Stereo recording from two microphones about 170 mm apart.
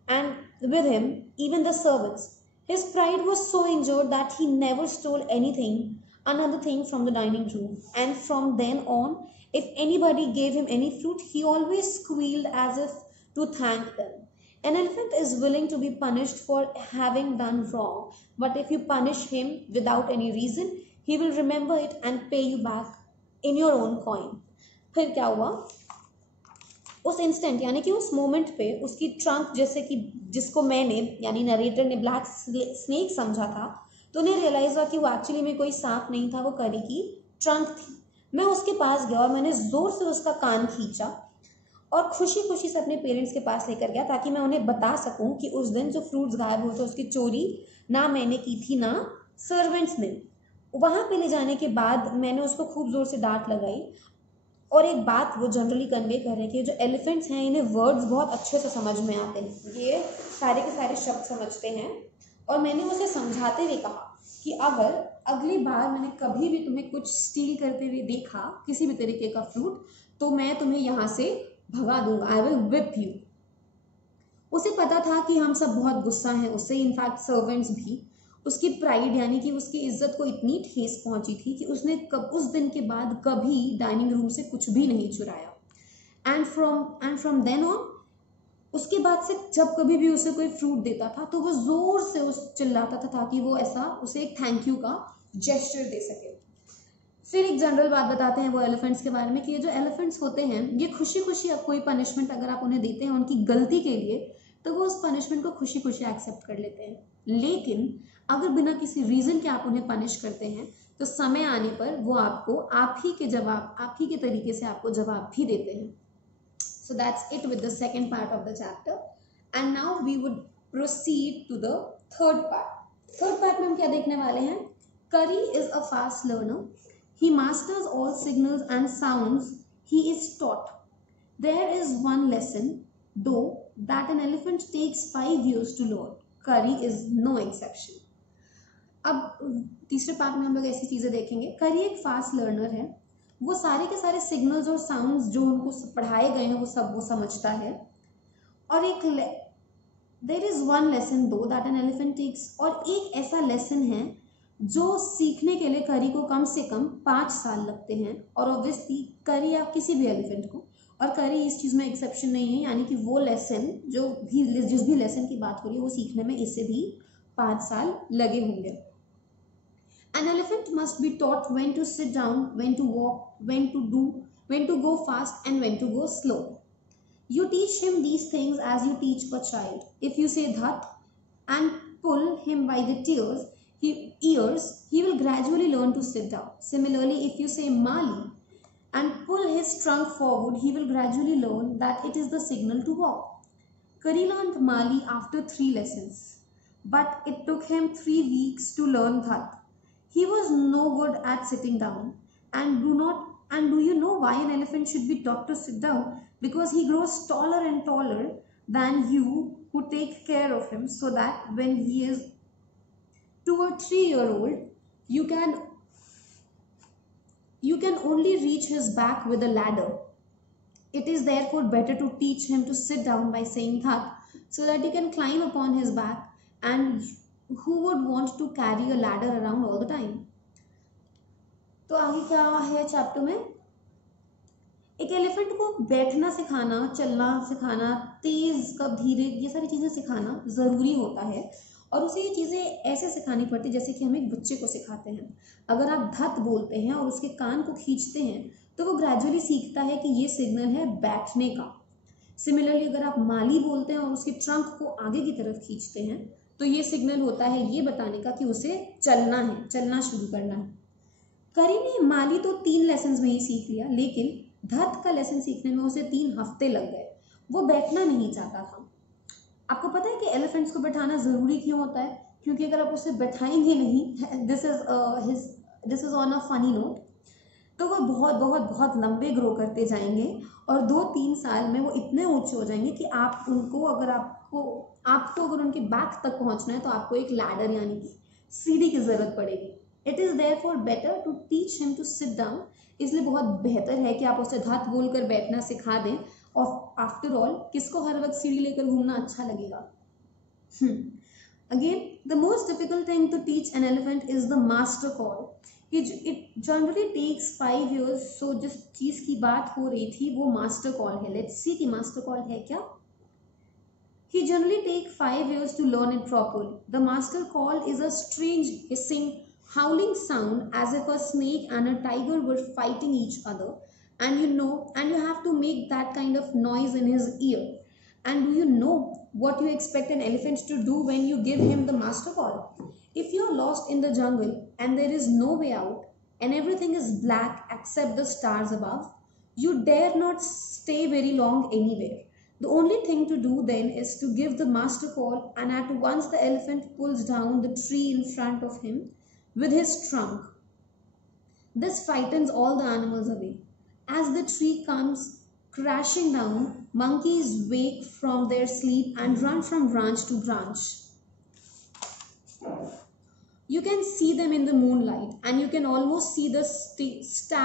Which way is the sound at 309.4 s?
90° left.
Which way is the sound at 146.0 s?
80° left.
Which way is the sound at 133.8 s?
90° left.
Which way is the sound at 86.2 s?
80° left.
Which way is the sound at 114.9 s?
80° left.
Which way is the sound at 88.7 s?
90° left.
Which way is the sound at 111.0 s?
75° left (ahead or behind).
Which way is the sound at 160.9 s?
90° left.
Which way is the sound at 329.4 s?
90° left.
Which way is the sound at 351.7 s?
85° left.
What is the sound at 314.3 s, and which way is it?
A woman's voice, 90° left.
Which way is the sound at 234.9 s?
90° left.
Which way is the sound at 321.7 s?
85° left.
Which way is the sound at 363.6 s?
75° left (ahead or behind).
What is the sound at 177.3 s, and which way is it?
A woman's voice, 90° left.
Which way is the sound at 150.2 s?
90° left.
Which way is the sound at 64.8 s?
45° left (ahead or behind).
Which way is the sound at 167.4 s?
90° left.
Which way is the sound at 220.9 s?
90° left.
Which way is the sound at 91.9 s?
90° left.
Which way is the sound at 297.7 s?
90° left.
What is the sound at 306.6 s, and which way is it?
A woman's voice, 90° left.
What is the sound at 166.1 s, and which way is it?
A woman's voice, 70° left (ahead or behind).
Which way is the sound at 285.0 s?
80° left.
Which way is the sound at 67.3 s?
75° left (ahead or behind).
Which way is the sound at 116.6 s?
70° left (ahead or behind).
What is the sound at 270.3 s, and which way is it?
A woman's voice, 90° left.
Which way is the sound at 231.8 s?
80° left.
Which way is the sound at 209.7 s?
90° left.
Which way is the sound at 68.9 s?
85° left.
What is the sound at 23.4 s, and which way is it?
A woman's voice, 35° left (ahead or behind).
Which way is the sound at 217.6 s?
90° left.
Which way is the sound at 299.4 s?
80° left.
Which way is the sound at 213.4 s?
90° left.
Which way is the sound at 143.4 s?
90° left.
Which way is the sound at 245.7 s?
90° left.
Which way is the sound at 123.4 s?
70° left (ahead or behind).